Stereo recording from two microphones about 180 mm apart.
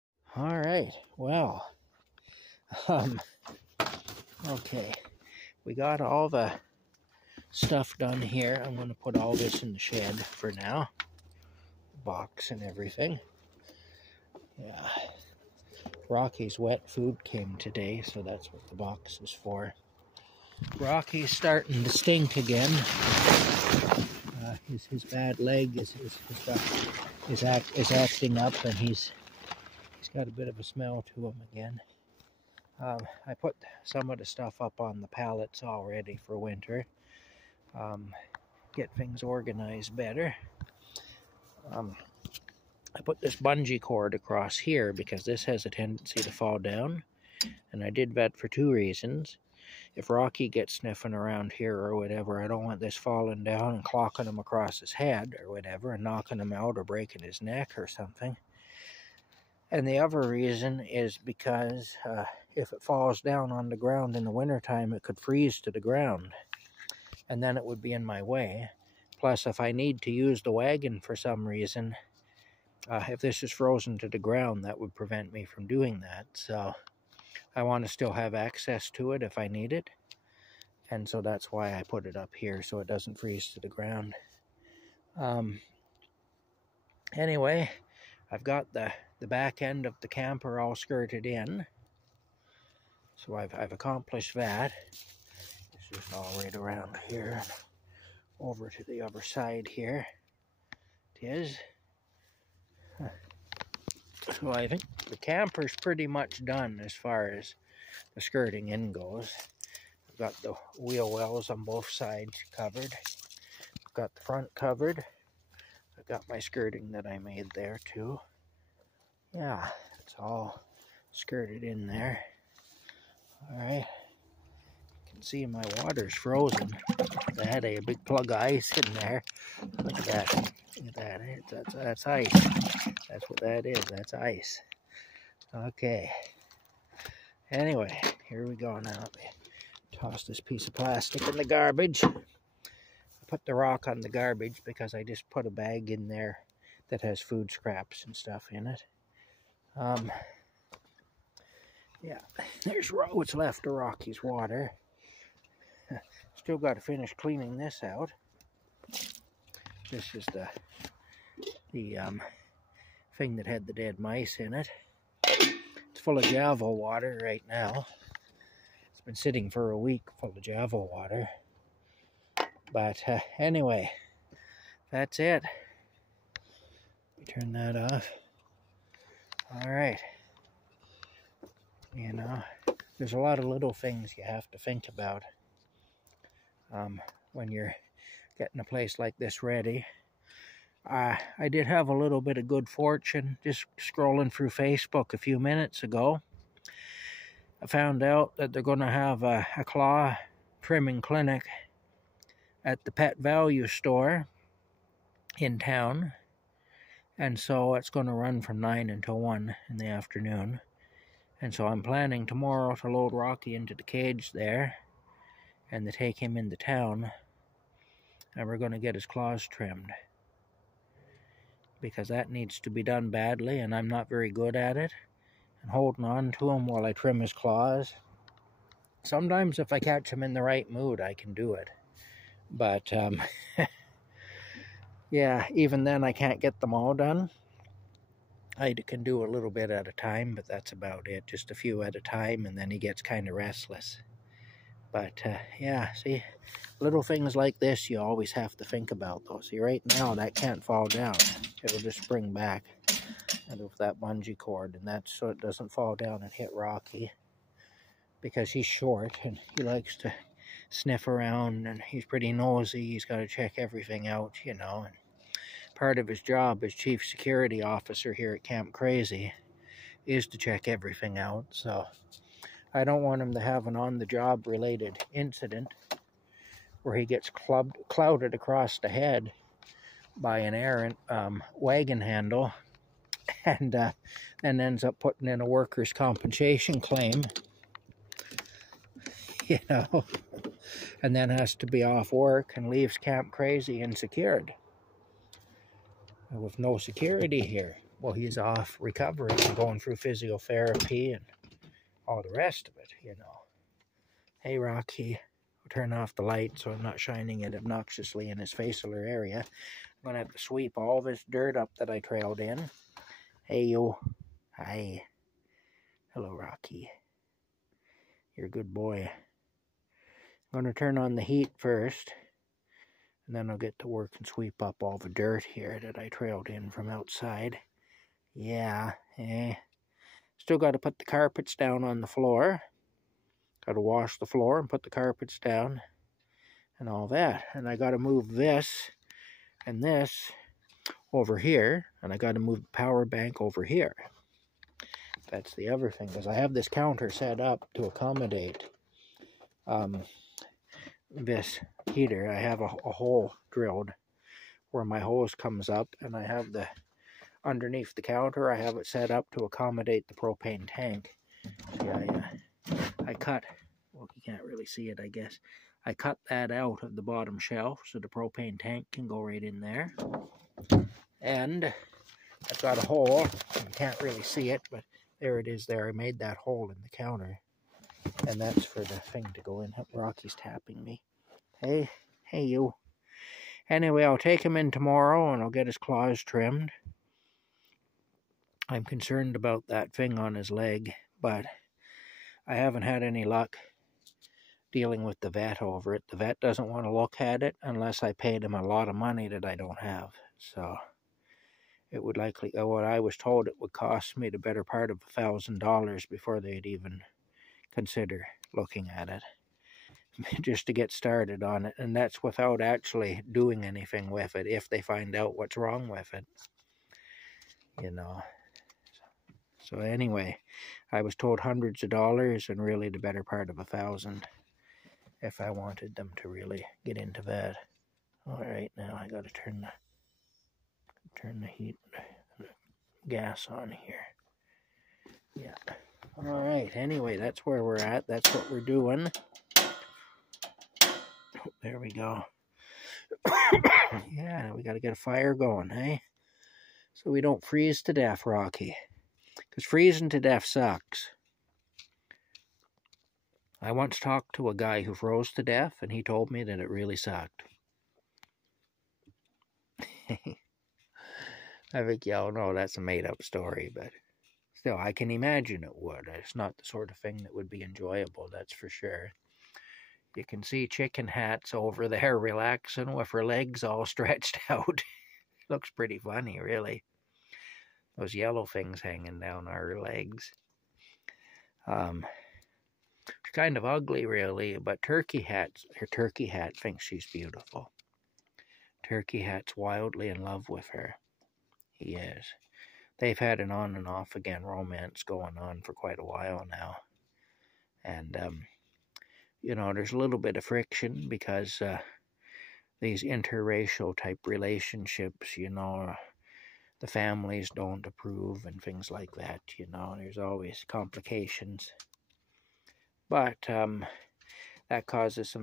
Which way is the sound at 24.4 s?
50° right (ahead or behind).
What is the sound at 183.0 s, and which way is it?
Speech, 25° right (ahead or behind).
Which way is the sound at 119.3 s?
15° right (ahead or behind).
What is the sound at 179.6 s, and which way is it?
Speech, 5° right (ahead or behind).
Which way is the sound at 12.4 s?
15° right (ahead or behind).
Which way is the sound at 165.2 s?
35° right (ahead or behind).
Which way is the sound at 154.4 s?
15° right (ahead or behind).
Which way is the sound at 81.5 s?
Centre (ahead or behind).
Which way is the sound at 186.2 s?
20° right (ahead or behind).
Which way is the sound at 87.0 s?
15° right (ahead or behind).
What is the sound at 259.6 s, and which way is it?
Speech, 15° right (ahead or behind).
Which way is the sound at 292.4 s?
10° right (ahead or behind).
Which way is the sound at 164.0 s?
10° right (ahead or behind).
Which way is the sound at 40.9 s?
20° right (ahead or behind).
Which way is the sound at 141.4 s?
20° right (ahead or behind).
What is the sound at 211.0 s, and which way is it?
Speech, 5° right (ahead or behind).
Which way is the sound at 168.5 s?
15° right (ahead or behind).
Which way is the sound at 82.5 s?
20° right (ahead or behind).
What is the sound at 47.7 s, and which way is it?
Speech, centre (ahead or behind).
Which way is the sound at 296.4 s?
40° right (ahead or behind).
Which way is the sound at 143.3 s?
5° right (ahead or behind).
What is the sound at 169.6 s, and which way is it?
Speech, 15° right (ahead or behind).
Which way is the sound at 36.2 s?
5° right (ahead or behind).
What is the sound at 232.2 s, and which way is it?
Speech, 30° right (ahead or behind).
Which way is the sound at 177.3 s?
45° right (ahead or behind).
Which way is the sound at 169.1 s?
30° right (ahead or behind).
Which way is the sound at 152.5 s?
30° right (ahead or behind).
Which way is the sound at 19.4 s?
20° right (ahead or behind).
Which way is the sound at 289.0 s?
55° right (ahead or behind).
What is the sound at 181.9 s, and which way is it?
Speech, 10° right (ahead or behind).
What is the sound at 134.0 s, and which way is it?
Speech, 10° right (ahead or behind).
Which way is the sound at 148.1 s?
20° right (ahead or behind).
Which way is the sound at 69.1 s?
Centre (ahead or behind).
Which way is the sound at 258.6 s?
35° right (ahead or behind).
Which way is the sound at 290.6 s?
60° right (ahead or behind).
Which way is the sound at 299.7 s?
5° left (ahead or behind).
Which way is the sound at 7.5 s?
35° right (ahead or behind).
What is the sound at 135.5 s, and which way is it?
Speech, 20° right (ahead or behind).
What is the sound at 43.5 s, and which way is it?
Speech, 5° left (ahead or behind).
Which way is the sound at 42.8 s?
10° right (ahead or behind).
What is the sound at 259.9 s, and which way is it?
Speech, 5° left (ahead or behind).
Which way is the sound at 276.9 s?
10° right (ahead or behind).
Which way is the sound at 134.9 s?
25° right (ahead or behind).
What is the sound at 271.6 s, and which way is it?
Speech, 25° right (ahead or behind).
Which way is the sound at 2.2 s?
25° right (ahead or behind).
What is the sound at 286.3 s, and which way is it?
Speech, 45° right (ahead or behind).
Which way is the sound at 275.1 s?
15° right (ahead or behind).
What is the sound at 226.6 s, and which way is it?
Speech, 25° right (ahead or behind).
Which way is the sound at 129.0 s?
10° right (ahead or behind).